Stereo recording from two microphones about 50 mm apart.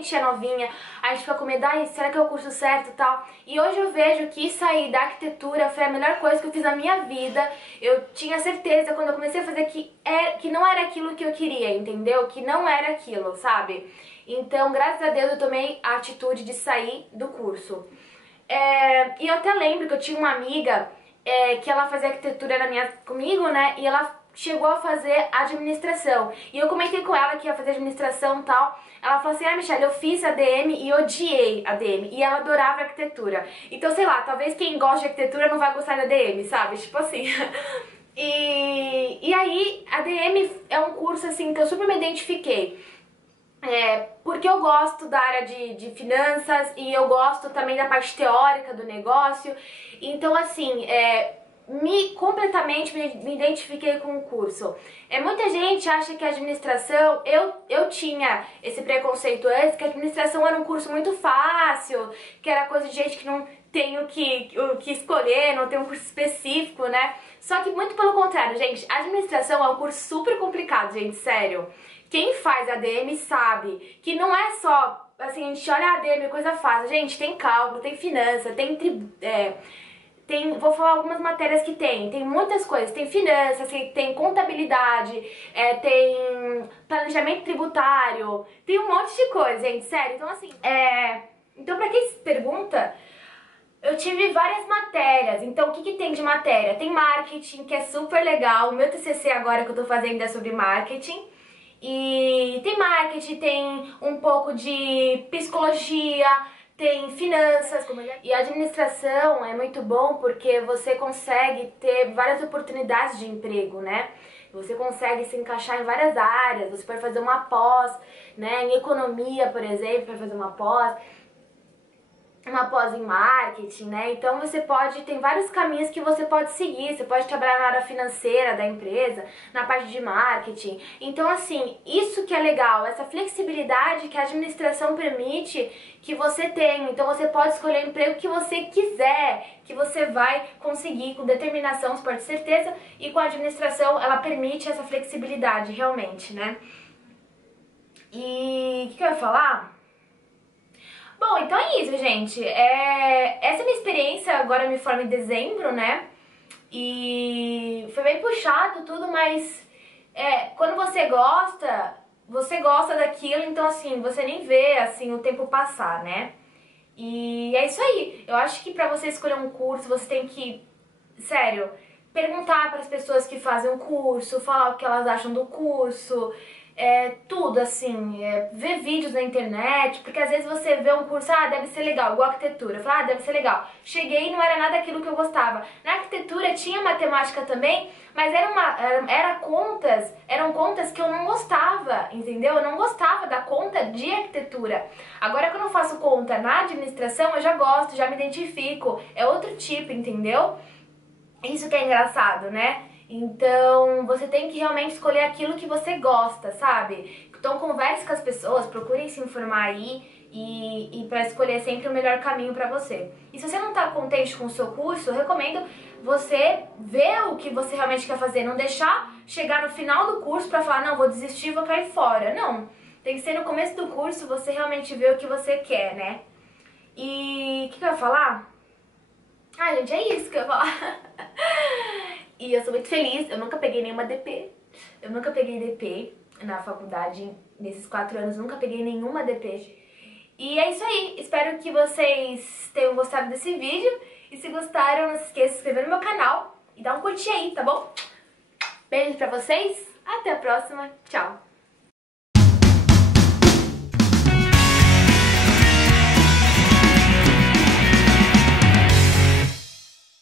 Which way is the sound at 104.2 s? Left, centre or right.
Centre.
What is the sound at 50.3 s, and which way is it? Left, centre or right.
A woman's voice, centre.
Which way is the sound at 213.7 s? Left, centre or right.
Centre.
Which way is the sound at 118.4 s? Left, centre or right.
Centre.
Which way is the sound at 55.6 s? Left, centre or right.
Centre.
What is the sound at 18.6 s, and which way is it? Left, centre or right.
A woman's voice, centre.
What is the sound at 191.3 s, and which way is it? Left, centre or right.
A woman's voice, centre.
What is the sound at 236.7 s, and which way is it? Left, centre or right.
A woman's voice, centre.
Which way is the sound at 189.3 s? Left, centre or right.
Centre.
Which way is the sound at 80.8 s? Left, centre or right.
Centre.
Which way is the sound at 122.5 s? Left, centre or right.
Centre.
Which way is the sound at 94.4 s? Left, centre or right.
Centre.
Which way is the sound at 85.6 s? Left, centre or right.
Right.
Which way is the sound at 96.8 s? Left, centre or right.
Centre.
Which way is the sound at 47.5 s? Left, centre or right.
Centre.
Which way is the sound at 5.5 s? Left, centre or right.
Centre.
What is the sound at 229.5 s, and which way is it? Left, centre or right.
A woman's voice, centre.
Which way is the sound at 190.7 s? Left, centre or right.
Centre.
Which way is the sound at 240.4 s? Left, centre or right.
Centre.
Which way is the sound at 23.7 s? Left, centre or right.
Centre.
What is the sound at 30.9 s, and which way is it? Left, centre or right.
A woman's voice, right.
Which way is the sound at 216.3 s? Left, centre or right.
Right.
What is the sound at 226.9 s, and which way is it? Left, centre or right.
A woman's voice, centre.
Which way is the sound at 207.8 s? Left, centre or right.
Right.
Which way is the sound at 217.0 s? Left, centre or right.
Centre.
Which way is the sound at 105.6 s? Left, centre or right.
Centre.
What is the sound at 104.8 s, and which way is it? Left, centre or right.
Speech, centre.